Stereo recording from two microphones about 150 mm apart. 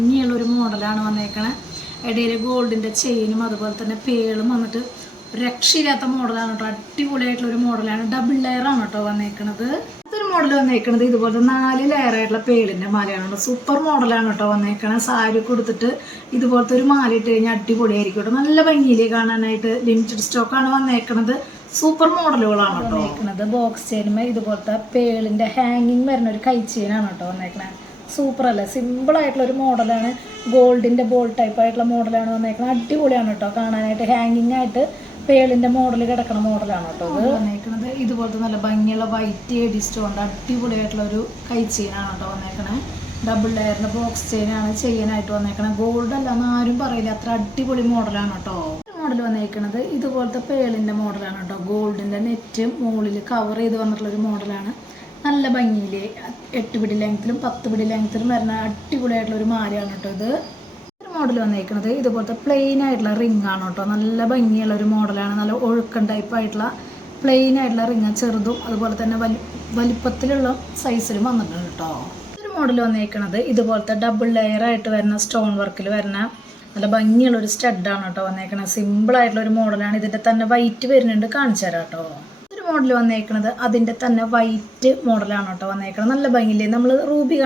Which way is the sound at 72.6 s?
5° left (ahead or behind).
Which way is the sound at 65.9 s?
15° left (ahead or behind).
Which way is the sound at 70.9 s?
10° left (ahead or behind).